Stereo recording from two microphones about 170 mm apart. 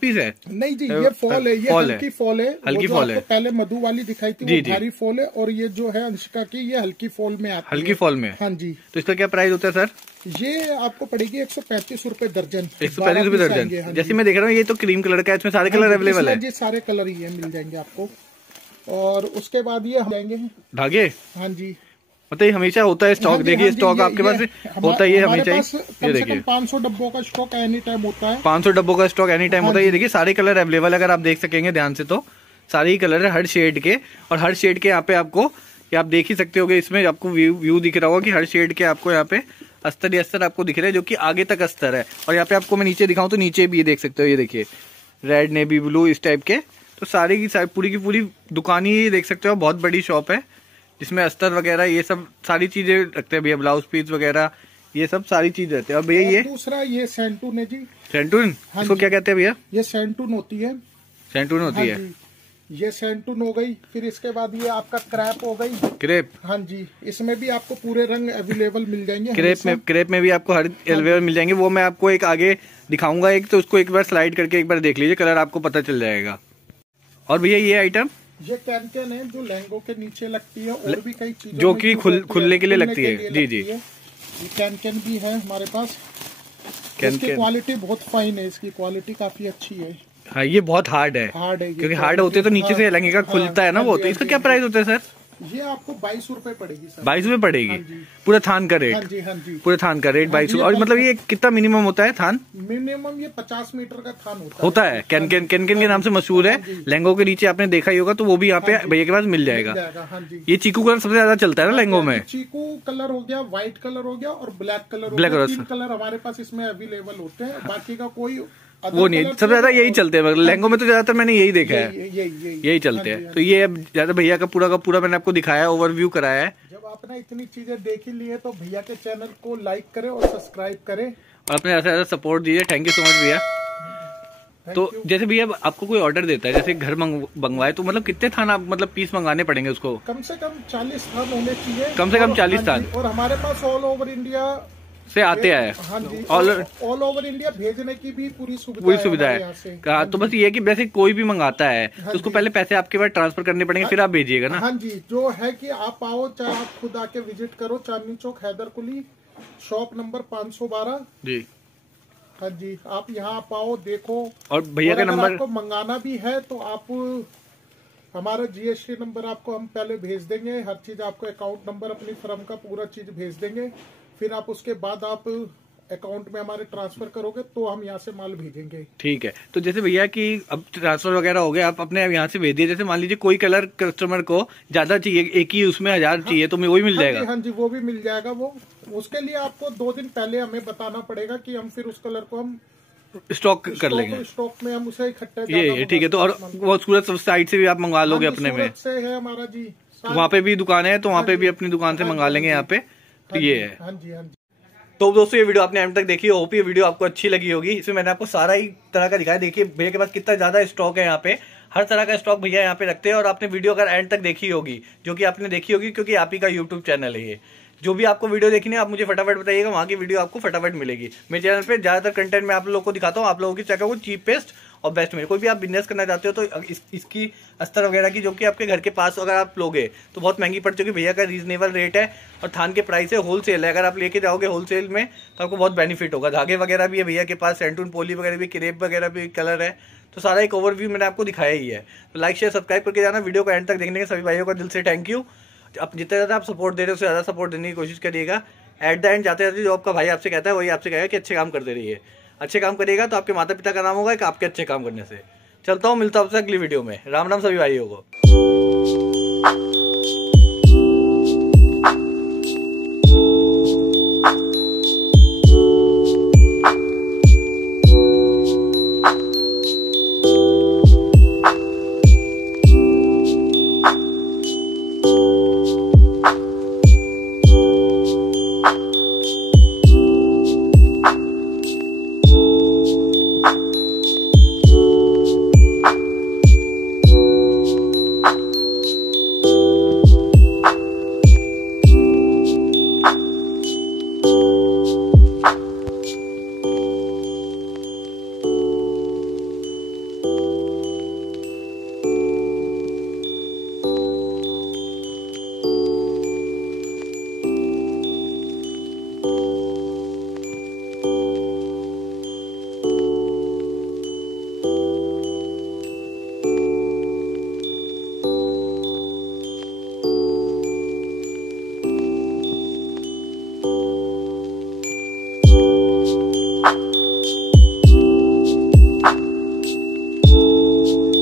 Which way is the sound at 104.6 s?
15° right (ahead or behind).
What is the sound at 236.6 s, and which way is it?
Speech, 5° left (ahead or behind).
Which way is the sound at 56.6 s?
75° right (ahead or behind).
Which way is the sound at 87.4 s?
50° right (ahead or behind).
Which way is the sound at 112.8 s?
30° right (ahead or behind).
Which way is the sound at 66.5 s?
40° right (ahead or behind).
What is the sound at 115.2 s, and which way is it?
Speech, 10° right (ahead or behind).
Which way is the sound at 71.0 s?
Centre (ahead or behind).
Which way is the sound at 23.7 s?
5° left (ahead or behind).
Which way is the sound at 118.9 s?
10° right (ahead or behind).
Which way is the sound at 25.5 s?
60° right (ahead or behind).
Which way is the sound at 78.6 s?
40° right (ahead or behind).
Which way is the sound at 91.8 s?
5° right (ahead or behind).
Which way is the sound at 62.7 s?
50° right (ahead or behind).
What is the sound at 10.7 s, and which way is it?
Speech, 60° right (ahead or behind).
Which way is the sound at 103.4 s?
30° right (ahead or behind).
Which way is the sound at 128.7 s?
15° right (ahead or behind).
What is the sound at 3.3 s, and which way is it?
Speech, 65° right (ahead or behind).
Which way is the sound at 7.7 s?
5° right (ahead or behind).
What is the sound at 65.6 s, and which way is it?
Speech, 5° right (ahead or behind).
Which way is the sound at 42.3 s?
10° right (ahead or behind).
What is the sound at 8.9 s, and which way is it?
Speech, 5° right (ahead or behind).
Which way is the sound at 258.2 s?
Centre (ahead or behind).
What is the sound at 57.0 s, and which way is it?
Speech, 50° right (ahead or behind).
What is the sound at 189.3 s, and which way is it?
Speech, 15° right (ahead or behind).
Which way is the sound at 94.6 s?
5° right (ahead or behind).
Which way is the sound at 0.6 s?
65° right (ahead or behind).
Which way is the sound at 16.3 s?
60° right (ahead or behind).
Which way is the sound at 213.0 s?
5° left (ahead or behind).